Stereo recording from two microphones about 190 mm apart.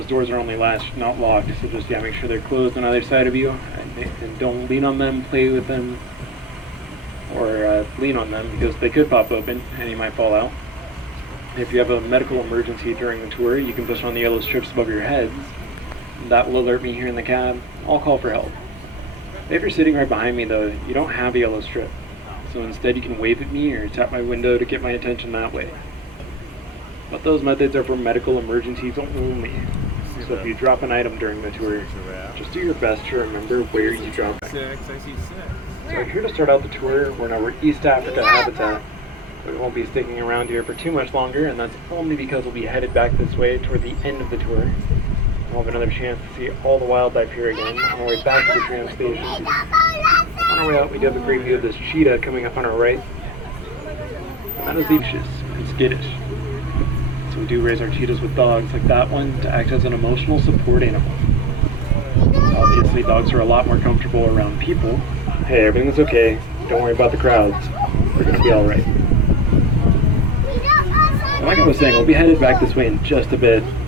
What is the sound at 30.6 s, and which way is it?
Speech, 55° right (ahead or behind).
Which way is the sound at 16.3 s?
65° right (ahead or behind).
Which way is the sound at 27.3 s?
60° right (ahead or behind).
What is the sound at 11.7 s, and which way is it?
Speech, 75° right (ahead or behind).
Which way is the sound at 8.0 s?
70° right (ahead or behind).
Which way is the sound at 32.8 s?
55° right (ahead or behind).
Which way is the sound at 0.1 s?
60° right (ahead or behind).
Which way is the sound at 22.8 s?
70° right (ahead or behind).